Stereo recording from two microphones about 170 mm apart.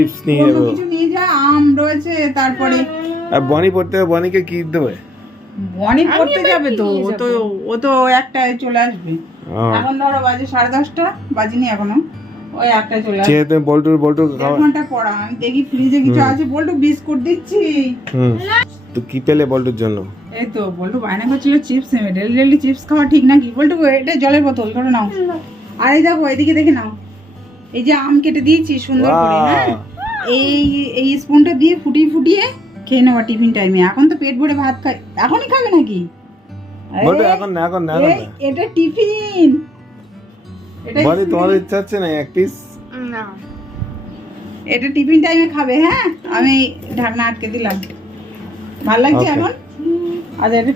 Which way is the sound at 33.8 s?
25° right (ahead or behind).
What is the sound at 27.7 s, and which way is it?
A woman's voice, 60° right (ahead or behind).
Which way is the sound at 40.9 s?
20° right (ahead or behind).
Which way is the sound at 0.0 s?
20° right (ahead or behind).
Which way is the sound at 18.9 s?
15° right (ahead or behind).